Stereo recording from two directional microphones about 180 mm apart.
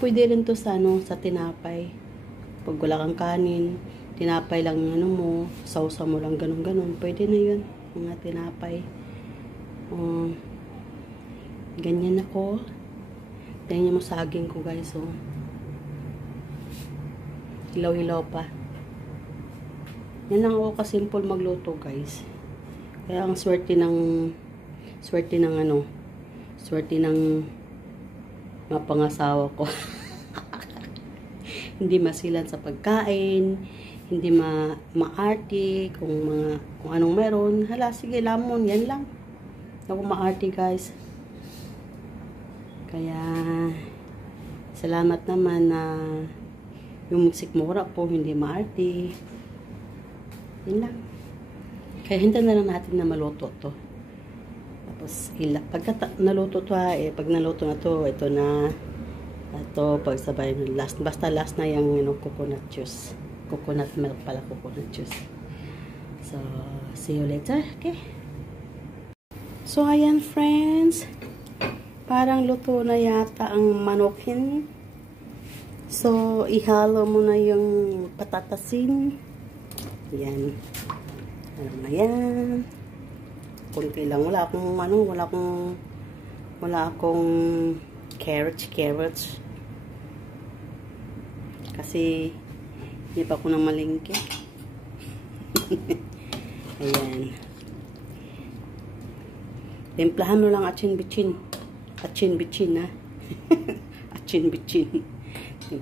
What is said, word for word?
Pwede rin to sa, ano, sa tinapay. Pag wala kang kanin, tinapay lang yung ano mo, sausa mo lang ganun-ganun. Pwede na yun, mga tinapay. Um, ganyan ako. Tingnan mo saging ko, guys. So, hilaw-hilaw pa. Yan lang ako kasimple magluto, guys. Kaya ang swerte ng swerte ng ano, swerte ng mapangasawa ko. Hindi masilan sa pagkain, hindi ma maarte kung mga kung anong meron. Hala, sige, lamon, yan lang. Ako maarte, guys. Kaya salamat naman na yung sikmura po hindi maarte. Yan lang. Kaya hintayin na lang natin na maluto to. Tapos, ila, pagka naluto to ha, eh, pag naluto na to, ito na, ito, pagsabay, last, basta last na yung, you know, coconut juice. Coconut milk pala, coconut juice. So, see you later, okay? So, ayan, friends. Parang luto na yata ang manokin. So, ihalo mo na yung patatasin. Yan. Alam na yan. Kunti lang. Wala akong, ano, wala akong, wala akong carrots, carrots. Kasi, hindi pa ako na malingki. Ayan. Templahan mo lang atsin-bitsin. Atsin-bitsin, ha? Atsin-bitsin.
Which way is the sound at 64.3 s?
5° right (ahead or behind).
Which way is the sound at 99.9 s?
10° right (ahead or behind).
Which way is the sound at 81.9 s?
10° right (ahead or behind).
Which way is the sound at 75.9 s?
15° right (ahead or behind).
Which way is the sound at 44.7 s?
Centre (ahead or behind).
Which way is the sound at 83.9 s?
20° right (ahead or behind).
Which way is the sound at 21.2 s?
Centre (ahead or behind).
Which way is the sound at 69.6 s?
Centre (ahead or behind).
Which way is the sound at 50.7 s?
Centre (ahead or behind).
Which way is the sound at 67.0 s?
5° right (ahead or behind).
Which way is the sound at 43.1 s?
Centre (ahead or behind).